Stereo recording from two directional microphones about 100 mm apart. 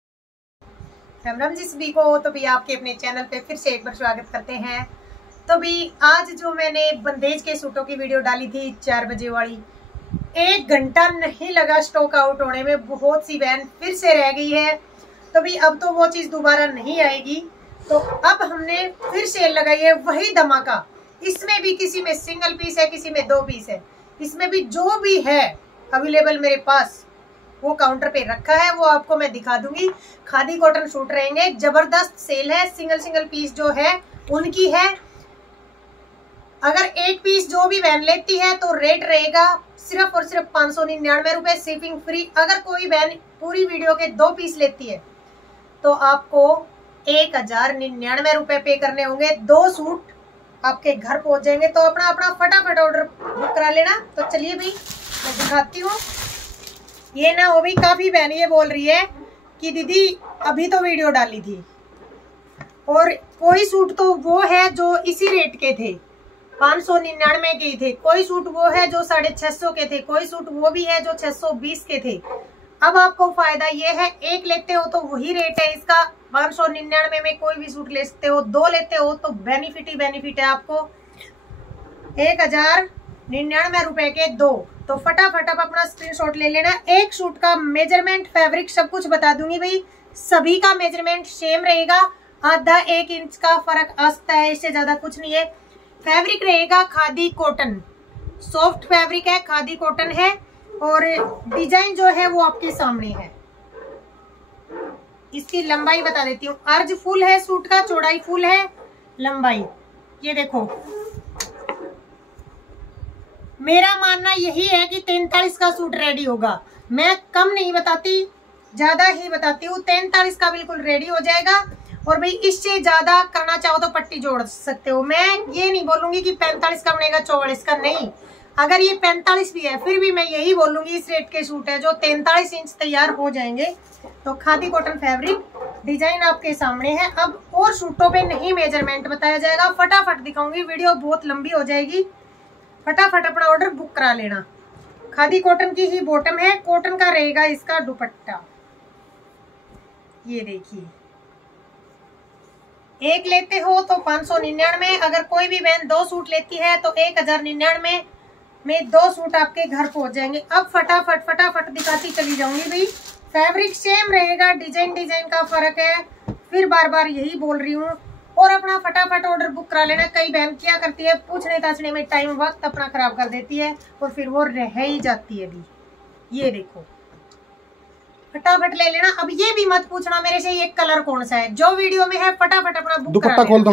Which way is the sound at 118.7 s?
5° right (ahead or behind).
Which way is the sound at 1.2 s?
5° right (ahead or behind).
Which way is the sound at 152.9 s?
5° right (ahead or behind).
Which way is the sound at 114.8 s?
15° left (ahead or behind).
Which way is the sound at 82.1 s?
5° right (ahead or behind).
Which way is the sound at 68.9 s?
20° right (ahead or behind).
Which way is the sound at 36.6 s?
Centre (ahead or behind).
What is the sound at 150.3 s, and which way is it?
A woman's voice, 10° right (ahead or behind).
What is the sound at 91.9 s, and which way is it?
A child's voice, 5° right (ahead or behind).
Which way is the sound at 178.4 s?
10° right (ahead or behind).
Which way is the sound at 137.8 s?
10° right (ahead or behind).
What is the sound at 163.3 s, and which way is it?
A woman's voice, 15° right (ahead or behind).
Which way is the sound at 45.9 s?
10° right (ahead or behind).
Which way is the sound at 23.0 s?
Centre (ahead or behind).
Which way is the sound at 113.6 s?
15° left (ahead or behind).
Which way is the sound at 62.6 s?
10° right (ahead or behind).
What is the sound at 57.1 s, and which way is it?
A child's voice, 5° right (ahead or behind).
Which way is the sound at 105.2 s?
15° left (ahead or behind).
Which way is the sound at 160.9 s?
5° right (ahead or behind).